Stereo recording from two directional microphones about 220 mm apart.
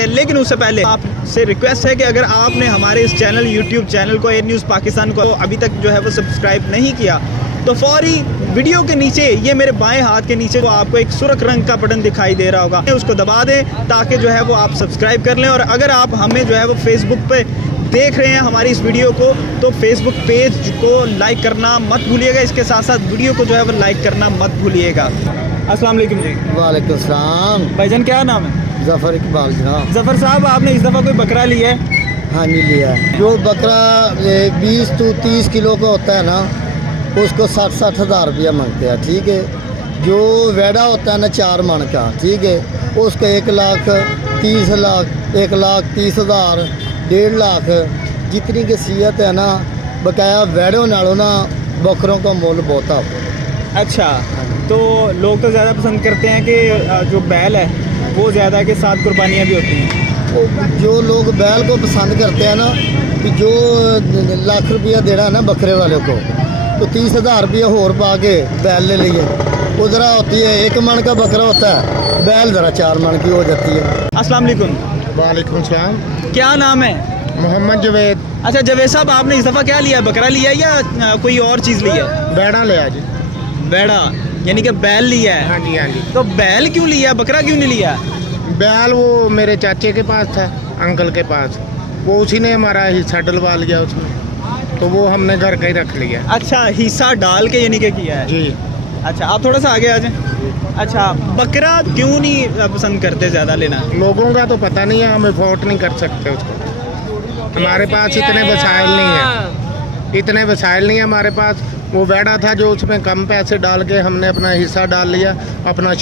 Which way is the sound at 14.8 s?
50° left (ahead or behind).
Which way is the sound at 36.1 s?
40° right (ahead or behind).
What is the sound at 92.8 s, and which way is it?
Speech, 55° left (ahead or behind).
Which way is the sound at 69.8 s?
70° right (ahead or behind).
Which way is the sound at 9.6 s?
75° left (ahead or behind).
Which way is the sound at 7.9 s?
90° left.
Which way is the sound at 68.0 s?
40° right (ahead or behind).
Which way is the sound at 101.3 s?
55° left (ahead or behind).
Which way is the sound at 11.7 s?
55° left (ahead or behind).